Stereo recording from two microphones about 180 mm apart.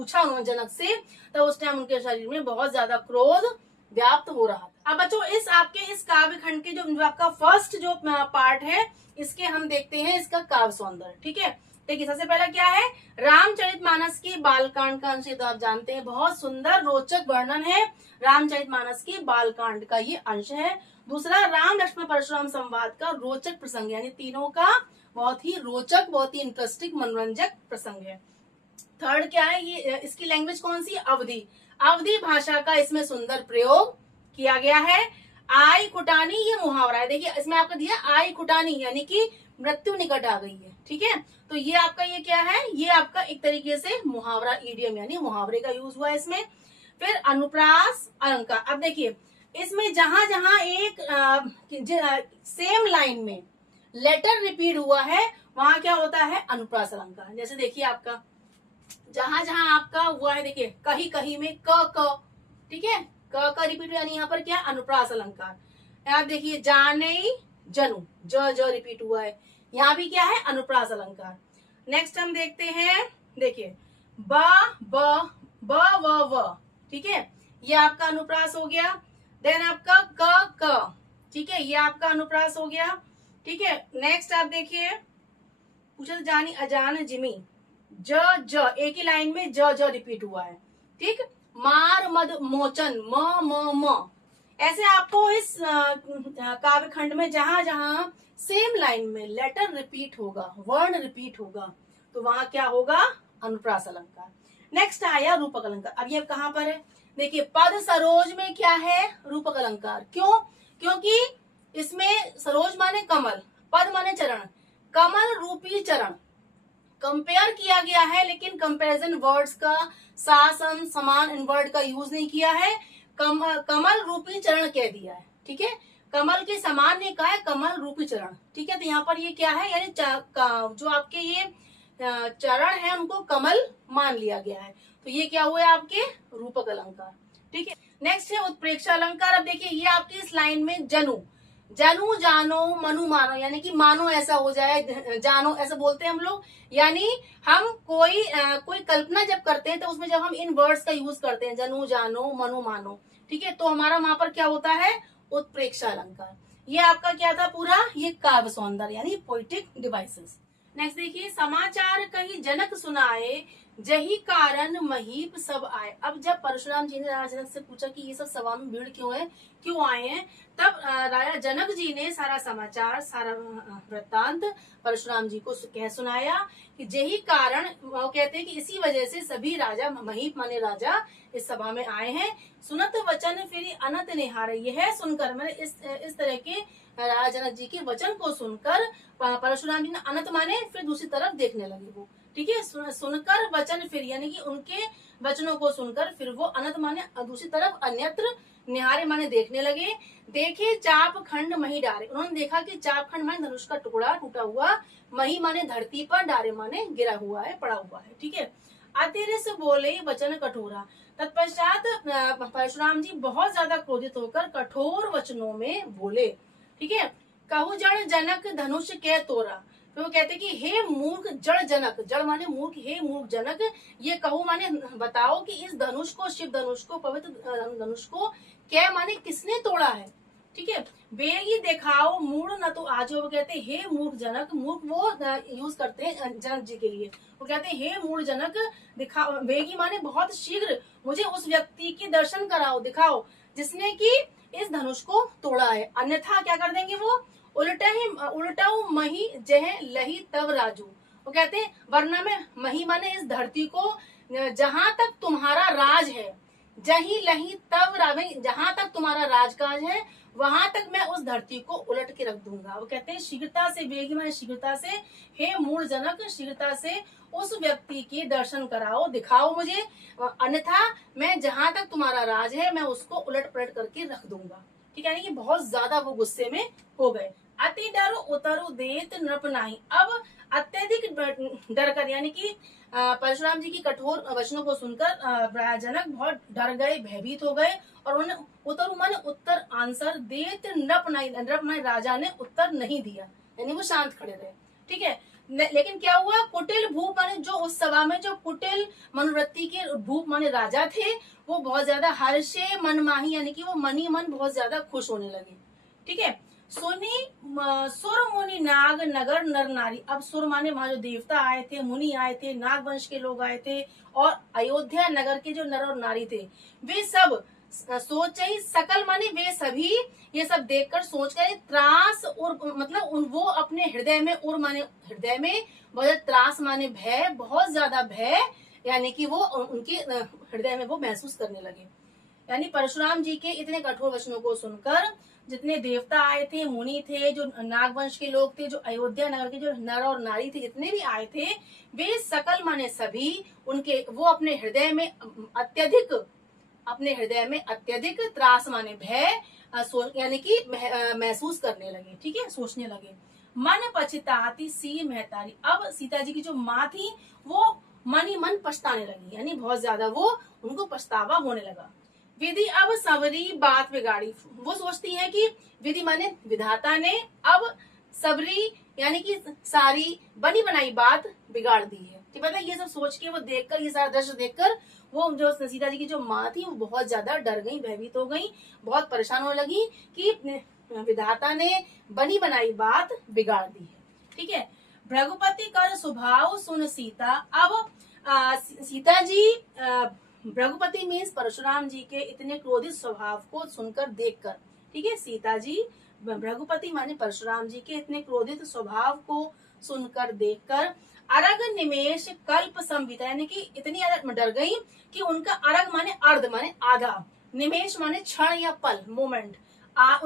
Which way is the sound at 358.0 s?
15° right (ahead or behind).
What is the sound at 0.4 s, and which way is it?
A woman's voice, 15° right (ahead or behind).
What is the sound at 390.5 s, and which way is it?
A woman's voice, 20° right (ahead or behind).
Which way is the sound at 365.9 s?
15° right (ahead or behind).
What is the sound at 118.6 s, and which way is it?
Speech, 15° right (ahead or behind).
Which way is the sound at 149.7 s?
Centre (ahead or behind).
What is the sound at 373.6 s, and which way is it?
A woman's voice, 15° right (ahead or behind).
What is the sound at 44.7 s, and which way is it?
Speech, 15° right (ahead or behind).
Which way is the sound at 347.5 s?
Centre (ahead or behind).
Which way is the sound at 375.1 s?
5° left (ahead or behind).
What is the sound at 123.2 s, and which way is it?
Speech, centre (ahead or behind).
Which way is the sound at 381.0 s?
15° right (ahead or behind).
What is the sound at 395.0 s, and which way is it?
A woman's voice, 5° right (ahead or behind).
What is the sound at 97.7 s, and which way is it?
A woman's voice, 20° right (ahead or behind).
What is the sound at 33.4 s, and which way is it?
Speech, 20° right (ahead or behind).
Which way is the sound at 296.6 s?
5° right (ahead or behind).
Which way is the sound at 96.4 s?
20° right (ahead or behind).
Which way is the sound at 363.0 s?
10° right (ahead or behind).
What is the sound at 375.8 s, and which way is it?
A woman's voice, 15° right (ahead or behind).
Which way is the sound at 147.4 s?
5° right (ahead or behind).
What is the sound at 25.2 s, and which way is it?
Speech, 20° right (ahead or behind).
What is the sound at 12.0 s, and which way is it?
A woman's voice, 10° right (ahead or behind).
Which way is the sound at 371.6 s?
15° right (ahead or behind).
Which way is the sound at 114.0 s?
Centre (ahead or behind).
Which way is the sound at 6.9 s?
10° right (ahead or behind).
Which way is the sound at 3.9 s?
15° right (ahead or behind).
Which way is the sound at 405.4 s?
10° right (ahead or behind).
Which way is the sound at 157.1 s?
10° right (ahead or behind).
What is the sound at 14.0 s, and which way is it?
A woman's voice, centre (ahead or behind).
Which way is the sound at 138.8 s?
Centre (ahead or behind).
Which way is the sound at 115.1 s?
Centre (ahead or behind).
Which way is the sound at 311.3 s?
10° right (ahead or behind).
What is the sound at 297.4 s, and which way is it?
A woman's voice, 5° right (ahead or behind).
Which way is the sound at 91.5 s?
Centre (ahead or behind).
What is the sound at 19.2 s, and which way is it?
A woman's voice, 15° right (ahead or behind).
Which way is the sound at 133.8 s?
15° right (ahead or behind).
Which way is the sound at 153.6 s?
Centre (ahead or behind).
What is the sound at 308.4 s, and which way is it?
A woman's voice, 15° right (ahead or behind).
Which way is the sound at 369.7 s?
15° right (ahead or behind).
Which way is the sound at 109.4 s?
20° right (ahead or behind).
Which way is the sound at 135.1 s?
Centre (ahead or behind).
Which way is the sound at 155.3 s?
10° right (ahead or behind).